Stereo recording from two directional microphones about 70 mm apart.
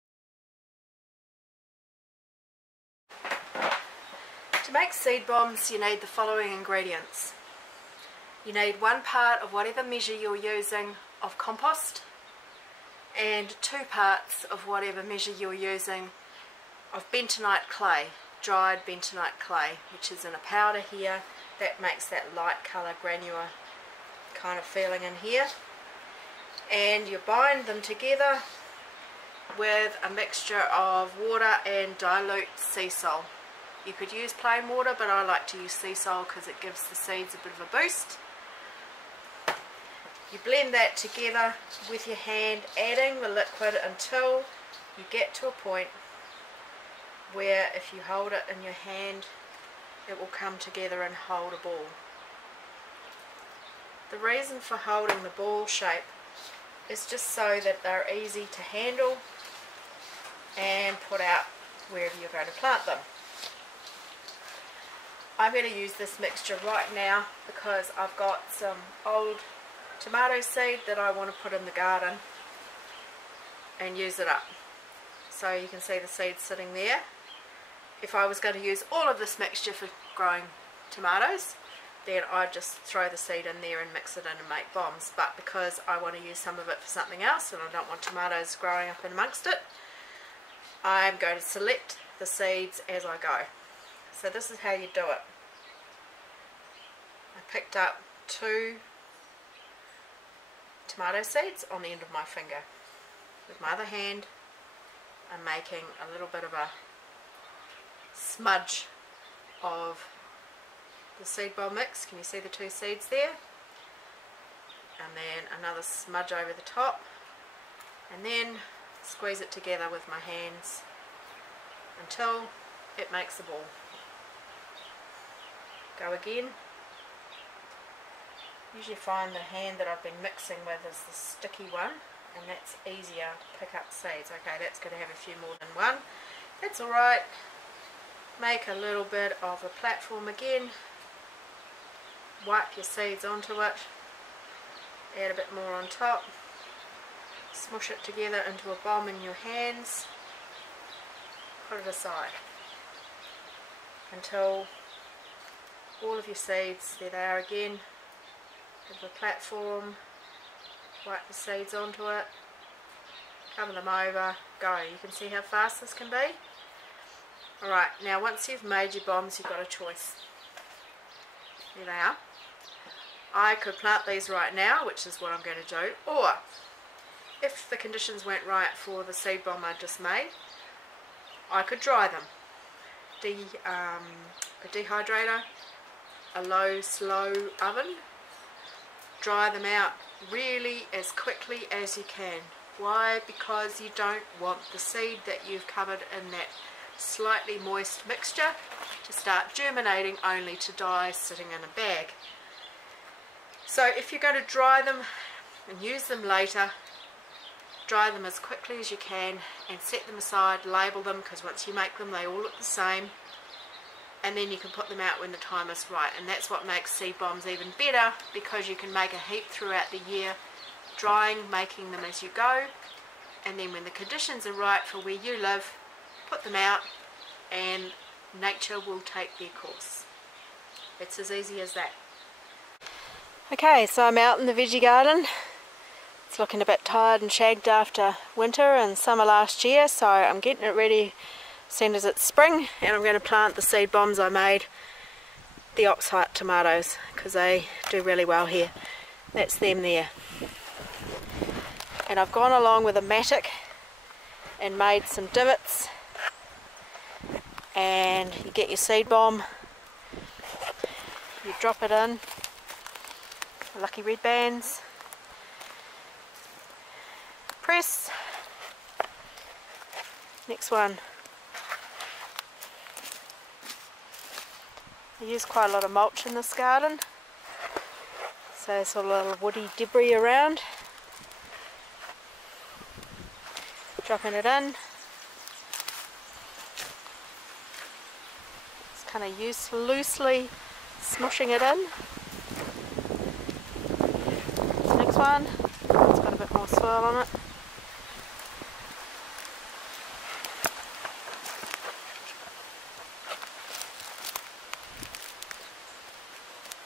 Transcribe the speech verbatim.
To make seed bombs, you need the following ingredients. You need one part of whatever measure you're using of compost and two parts of whatever measure you're using of bentonite clay, dried bentonite clay, which is in a powder here. That makes that light colour granular kind of feeling in here. And you bind them together with a mixture of water and dilute sea salt. You could use plain water, but I like to use sea salt because it gives the seeds a bit of a boost. You blend that together with your hand, adding the liquid until you get to a point where if you hold it in your hand, it will come together and hold a ball. The reason for holding the ball shape is just so that they're easy to handle and put out wherever you're going to plant them. I'm going to use this mixture right now because I've got some old tomato seed that I want to put in the garden and use it up. So you can see the seeds sitting there. If I was going to use all of this mixture for growing tomatoes, then I'd just throw the seed in there and mix it in and make bombs. But because I want to use some of it for something else and I don't want tomatoes growing up in amongst it, I'm going to select the seeds as I go. So this is how you do it. I picked up two tomato seeds on the end of my finger. With my other hand, I'm making a little bit of a smudge of the seed bowl mix. Can you see the two seeds there? And then another smudge over the top, and then squeeze it together with my hands until it makes a ball. Go again. Usually find the hand that I've been mixing with is the sticky one, and that's easier to pick up seeds. Okay, that's going to have a few more than one. That's alright. Make a little bit of a platform again. Wipe your seeds onto it. Add a bit more on top. Smush it together into a bomb in your hands. Put it aside until all of your seeds, there they are again, of the platform, whack the seeds onto it, cover them over, go. You can see how fast this can be. Alright, now once you've made your bombs, you've got a choice. Here they are. I could plant these right now, which is what I'm going to do, or if the conditions weren't right for the seed bomb I just made, I could dry them. De um, a dehydrator, a low, slow oven, dry them out really as quickly as you can. Why? Because you don't want the seed that you've covered in that slightly moist mixture to start germinating only to die sitting in a bag. So if you're going to dry them and use them later, dry them as quickly as you can and set them aside, label them, because once you make them they all look the same, and then you can put them out when the time is right. And that's what makes seed bombs even better, because you can make a heap throughout the year, drying, making them as you go, and then when the conditions are right for where you live, put them out and nature will take their course. It's as easy as that. Okay, so I'm out in the veggie garden. It's looking a bit tired and shagged after winter and summer last year, so I'm getting it ready as soon as it's spring, and I'm going to plant the seed bombs I made, the Oxheart tomatoes, because they do really well here. That's them there. And I've gone along with a mattock and made some divots, and you get your seed bomb, you drop it in, Lucky Red Bands, press, next one. I use quite a lot of mulch in this garden, so there's a little woody debris around. Dropping it in. It's kind of use loosely smushing it in. Next one, it's got a bit more soil on it.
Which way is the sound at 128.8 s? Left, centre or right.
Centre.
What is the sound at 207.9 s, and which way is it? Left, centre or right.
Speech, centre.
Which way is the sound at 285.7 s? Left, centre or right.
Centre.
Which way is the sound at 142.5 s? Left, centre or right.
Centre.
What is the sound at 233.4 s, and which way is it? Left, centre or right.
Speech, centre.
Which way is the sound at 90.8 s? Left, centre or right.
Centre.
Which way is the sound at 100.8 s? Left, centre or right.
Centre.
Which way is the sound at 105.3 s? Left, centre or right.
Centre.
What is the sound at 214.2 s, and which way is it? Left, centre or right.
Speech, centre.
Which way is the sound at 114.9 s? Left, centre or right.
Centre.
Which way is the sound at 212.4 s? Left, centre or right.
Centre.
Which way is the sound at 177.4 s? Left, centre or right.
Centre.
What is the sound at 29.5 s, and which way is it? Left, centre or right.
Speech, centre.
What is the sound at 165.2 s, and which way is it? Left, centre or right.
Speech, centre.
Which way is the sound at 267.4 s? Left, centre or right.
Centre.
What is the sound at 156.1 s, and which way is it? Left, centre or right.
Speech, centre.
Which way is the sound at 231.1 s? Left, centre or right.
Centre.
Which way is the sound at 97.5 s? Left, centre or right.
Centre.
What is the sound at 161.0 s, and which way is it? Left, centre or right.
Speech, centre.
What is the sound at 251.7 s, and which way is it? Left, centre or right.
Speech, centre.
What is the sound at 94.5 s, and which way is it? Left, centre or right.
Speech, centre.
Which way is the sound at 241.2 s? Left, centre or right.
Centre.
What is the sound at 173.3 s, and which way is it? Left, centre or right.
Speech, centre.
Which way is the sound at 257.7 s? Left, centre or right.
Centre.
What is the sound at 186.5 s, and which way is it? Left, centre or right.
Speech, centre.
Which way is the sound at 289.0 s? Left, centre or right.
Centre.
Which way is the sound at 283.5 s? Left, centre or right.
Centre.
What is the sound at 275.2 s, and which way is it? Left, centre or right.
Speech, centre.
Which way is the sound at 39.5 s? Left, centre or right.
Centre.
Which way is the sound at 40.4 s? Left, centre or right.
Centre.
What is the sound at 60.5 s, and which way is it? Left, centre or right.
Speech, centre.